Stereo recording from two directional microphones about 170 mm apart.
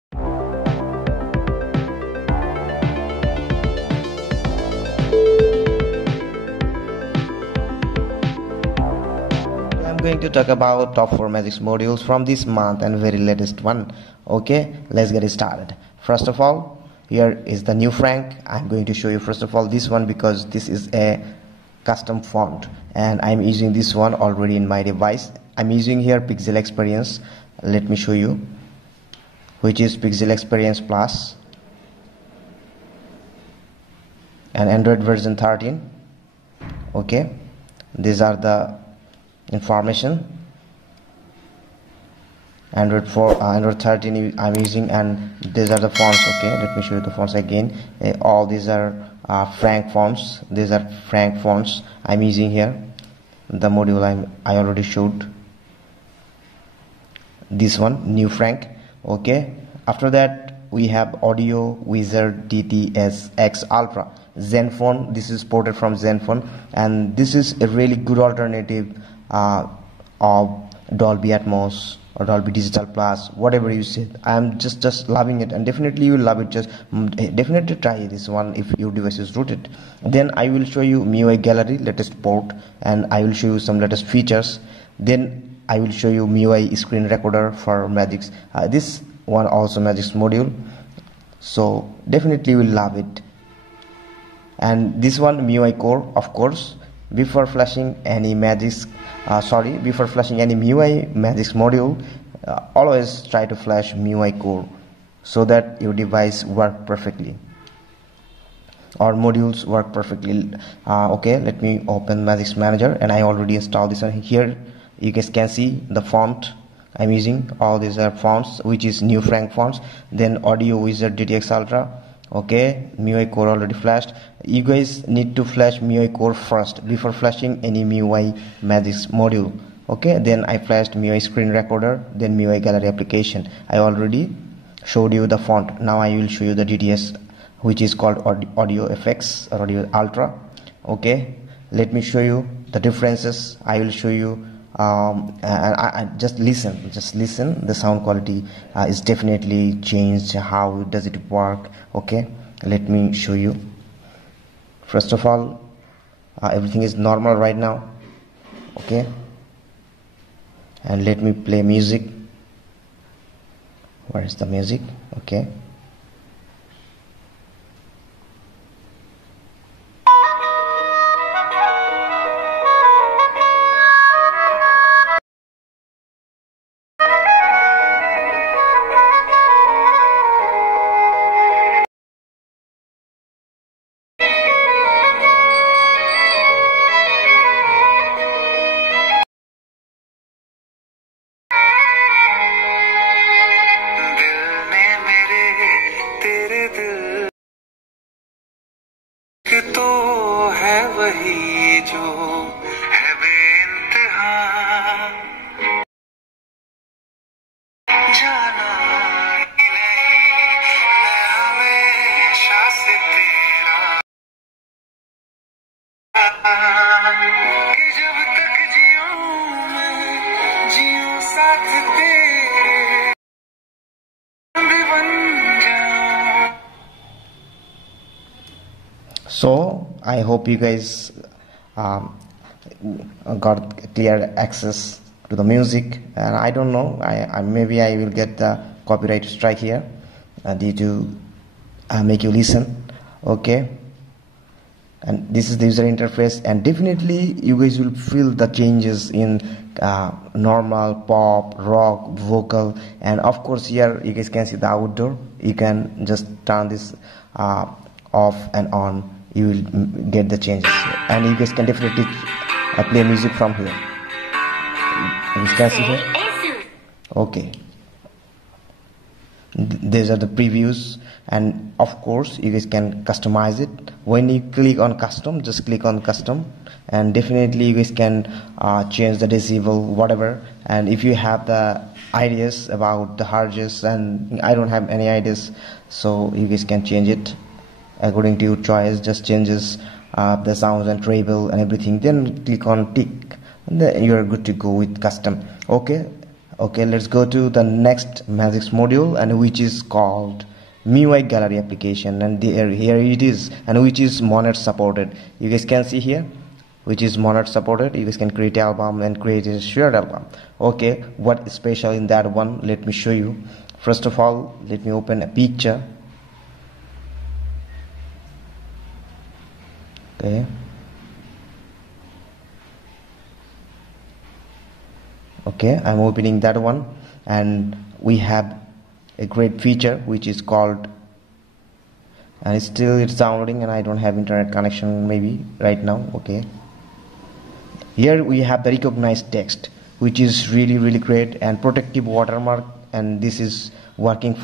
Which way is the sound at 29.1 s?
25° right (ahead or behind).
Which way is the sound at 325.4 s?
30° right (ahead or behind).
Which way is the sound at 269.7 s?
30° right (ahead or behind).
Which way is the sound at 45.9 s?
Centre (ahead or behind).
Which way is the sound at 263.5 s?
5° right (ahead or behind).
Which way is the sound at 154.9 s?
25° right (ahead or behind).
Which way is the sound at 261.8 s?
5° right (ahead or behind).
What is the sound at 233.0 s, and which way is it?
Speech, 10° right (ahead or behind).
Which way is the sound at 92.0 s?
25° right (ahead or behind).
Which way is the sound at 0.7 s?
Centre (ahead or behind).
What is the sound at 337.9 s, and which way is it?
A man's voice, 30° right (ahead or behind).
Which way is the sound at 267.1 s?
25° right (ahead or behind).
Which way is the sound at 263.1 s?
15° right (ahead or behind).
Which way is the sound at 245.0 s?
25° right (ahead or behind).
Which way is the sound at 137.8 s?
30° right (ahead or behind).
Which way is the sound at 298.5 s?
25° right (ahead or behind).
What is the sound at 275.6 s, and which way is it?
Speech, 30° right (ahead or behind).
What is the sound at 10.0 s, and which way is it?
A man's voice, 35° right (ahead or behind).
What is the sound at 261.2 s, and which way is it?
A man's voice, 20° right (ahead or behind).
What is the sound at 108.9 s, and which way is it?
A man's voice, 25° right (ahead or behind).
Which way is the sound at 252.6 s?
25° right (ahead or behind).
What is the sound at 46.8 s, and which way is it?
A man's voice, 25° right (ahead or behind).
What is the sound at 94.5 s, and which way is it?
A man's voice, 25° right (ahead or behind).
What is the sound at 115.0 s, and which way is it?
Speech, 30° right (ahead or behind).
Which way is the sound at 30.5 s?
25° right (ahead or behind).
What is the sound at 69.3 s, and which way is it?
A man's voice, 20° right (ahead or behind).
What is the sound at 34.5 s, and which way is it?
Speech, 30° right (ahead or behind).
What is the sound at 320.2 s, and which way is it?
Speech, 30° right (ahead or behind).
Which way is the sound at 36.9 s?
30° right (ahead or behind).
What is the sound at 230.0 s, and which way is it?
Speech, 25° right (ahead or behind).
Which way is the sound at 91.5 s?
25° right (ahead or behind).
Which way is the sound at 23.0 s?
25° right (ahead or behind).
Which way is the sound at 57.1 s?
30° right (ahead or behind).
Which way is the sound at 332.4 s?
30° right (ahead or behind).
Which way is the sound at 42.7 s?
30° right (ahead or behind).